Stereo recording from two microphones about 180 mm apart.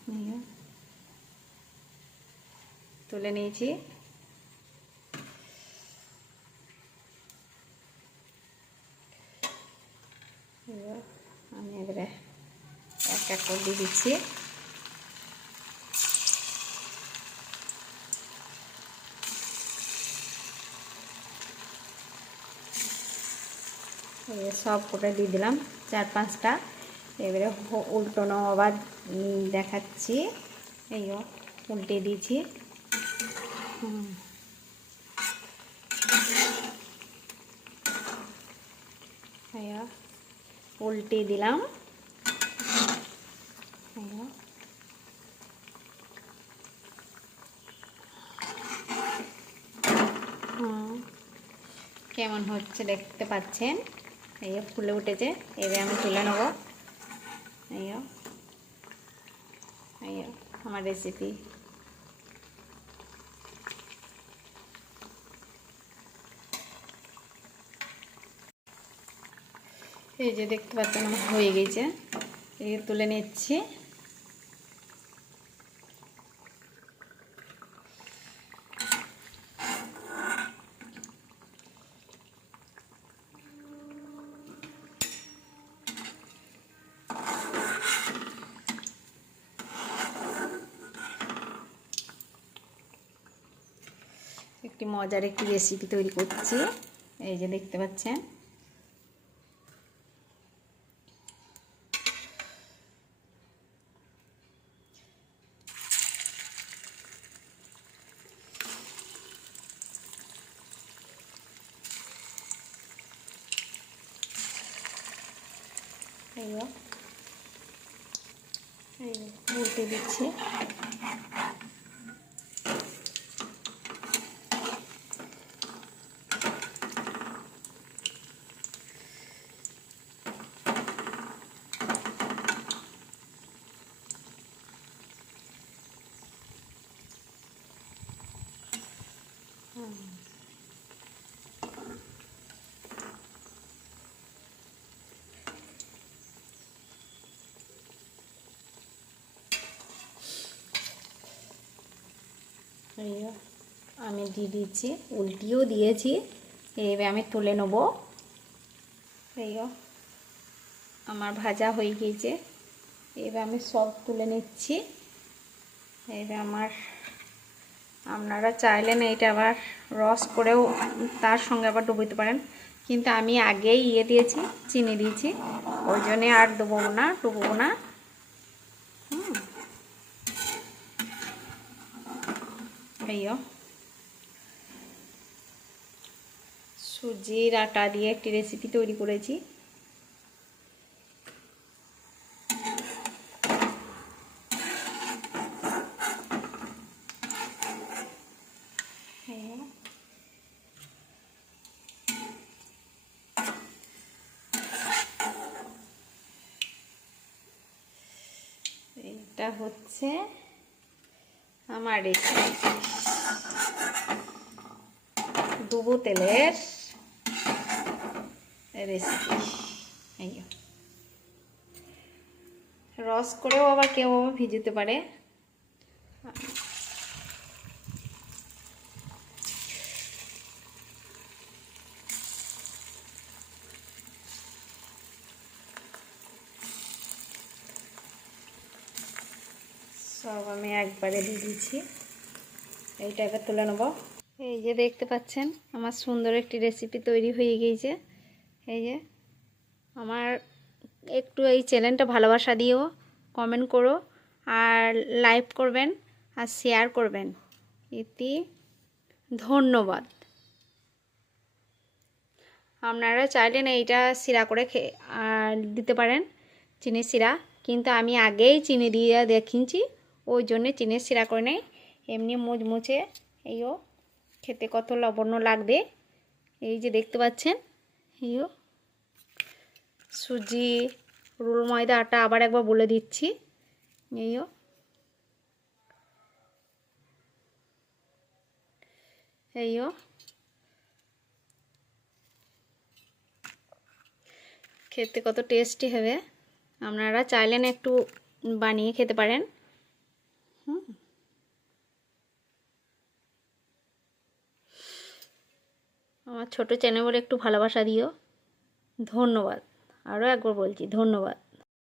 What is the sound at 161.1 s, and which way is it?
Speech, centre (ahead or behind).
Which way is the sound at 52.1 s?
Centre (ahead or behind).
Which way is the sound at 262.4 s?
5° right (ahead or behind).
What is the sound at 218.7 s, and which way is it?
Speech, centre (ahead or behind).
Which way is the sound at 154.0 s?
Centre (ahead or behind).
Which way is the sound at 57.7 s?
Centre (ahead or behind).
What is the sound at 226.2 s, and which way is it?
Speech, centre (ahead or behind).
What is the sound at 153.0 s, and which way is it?
Frying, 5° right (ahead or behind).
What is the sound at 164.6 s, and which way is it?
Speech, centre (ahead or behind).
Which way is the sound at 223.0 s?
10° left (ahead or behind).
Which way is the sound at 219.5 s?
Centre (ahead or behind).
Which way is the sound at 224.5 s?
Centre (ahead or behind).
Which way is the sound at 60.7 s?
5° right (ahead or behind).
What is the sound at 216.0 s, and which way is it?
A woman's voice, centre (ahead or behind).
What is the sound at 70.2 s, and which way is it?
Speech, centre (ahead or behind).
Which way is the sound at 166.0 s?
Centre (ahead or behind).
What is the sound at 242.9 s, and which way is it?
Speech, 10° right (ahead or behind).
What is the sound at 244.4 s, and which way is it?
Speech, centre (ahead or behind).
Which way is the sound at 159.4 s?
10° right (ahead or behind).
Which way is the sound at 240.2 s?
Centre (ahead or behind).